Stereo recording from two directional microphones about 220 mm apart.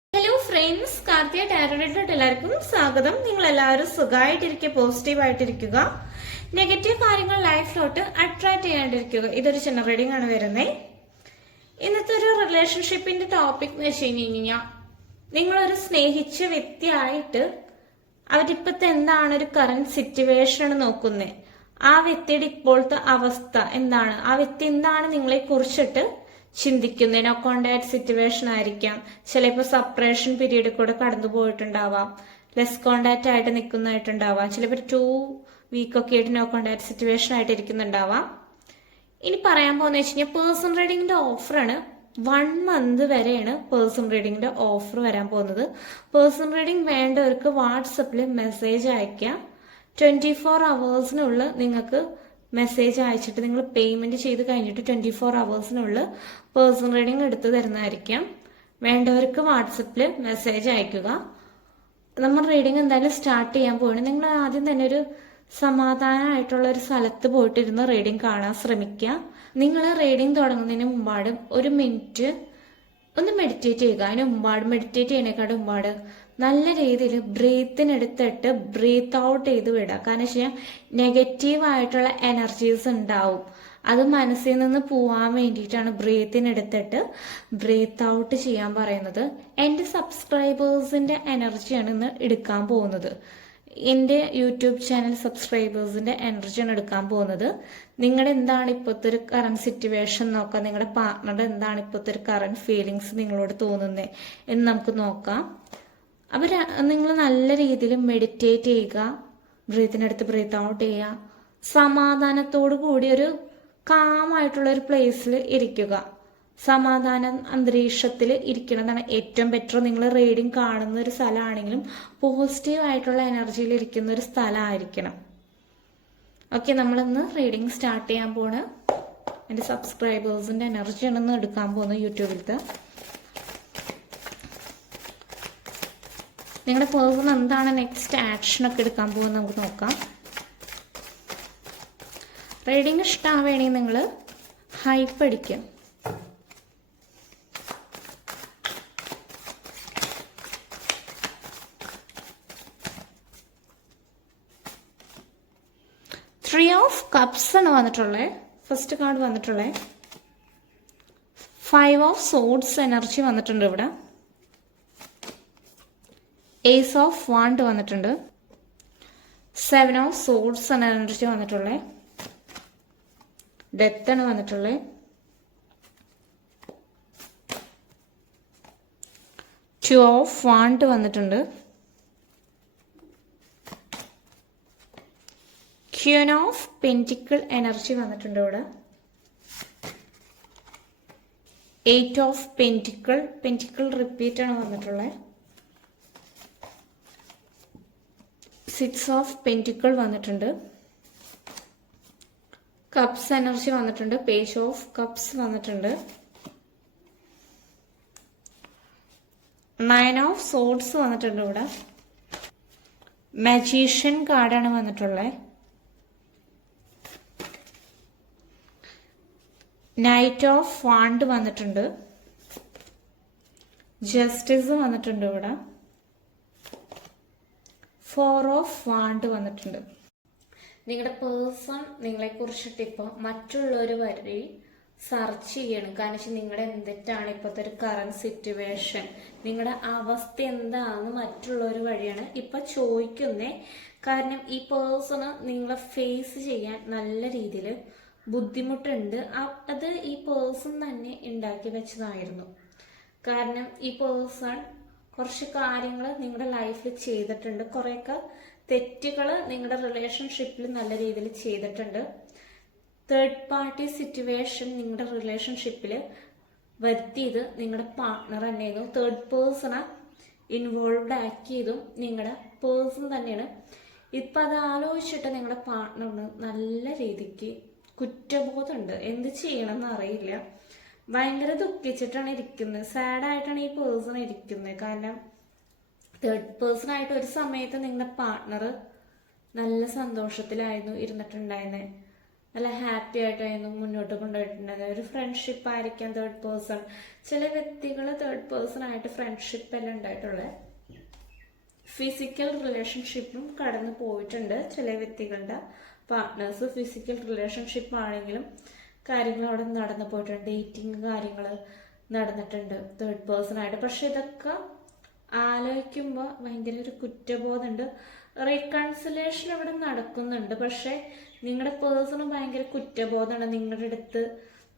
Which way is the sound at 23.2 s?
55° right (ahead or behind).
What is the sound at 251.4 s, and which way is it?
A woman's voice, 50° left (ahead or behind).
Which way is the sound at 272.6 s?
50° left (ahead or behind).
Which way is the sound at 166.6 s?
50° right (ahead or behind).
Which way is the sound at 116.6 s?
45° right (ahead or behind).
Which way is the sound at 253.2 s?
50° left (ahead or behind).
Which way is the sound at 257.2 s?
50° left (ahead or behind).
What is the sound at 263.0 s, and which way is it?
A woman's voice, 50° left (ahead or behind).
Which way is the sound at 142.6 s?
50° right (ahead or behind).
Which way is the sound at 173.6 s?
45° right (ahead or behind).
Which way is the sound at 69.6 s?
45° right (ahead or behind).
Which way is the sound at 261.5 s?
50° left (ahead or behind).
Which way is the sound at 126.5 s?
45° right (ahead or behind).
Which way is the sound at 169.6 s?
50° right (ahead or behind).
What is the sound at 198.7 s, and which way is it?
A woman's voice, 45° right (ahead or behind).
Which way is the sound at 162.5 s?
50° right (ahead or behind).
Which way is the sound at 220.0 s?
45° right (ahead or behind).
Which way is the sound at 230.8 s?
50° left (ahead or behind).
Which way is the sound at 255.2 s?
50° left (ahead or behind).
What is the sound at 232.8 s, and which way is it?
A woman's voice, 50° left (ahead or behind).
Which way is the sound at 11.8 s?
45° right (ahead or behind).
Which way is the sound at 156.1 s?
45° right (ahead or behind).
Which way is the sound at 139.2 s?
45° right (ahead or behind).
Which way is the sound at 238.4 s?
55° left (ahead or behind).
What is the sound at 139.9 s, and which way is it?
Shuffling cards, 10° right (ahead or behind).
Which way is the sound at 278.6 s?
50° left (ahead or behind).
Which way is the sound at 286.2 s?
50° left (ahead or behind).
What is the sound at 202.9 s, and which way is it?
A woman's voice, 50° right (ahead or behind).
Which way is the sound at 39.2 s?
50° right (ahead or behind).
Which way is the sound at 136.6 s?
50° right (ahead or behind).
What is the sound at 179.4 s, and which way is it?
A woman's voice, 45° right (ahead or behind).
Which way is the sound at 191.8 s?
45° right (ahead or behind).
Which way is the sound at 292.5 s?
50° left (ahead or behind).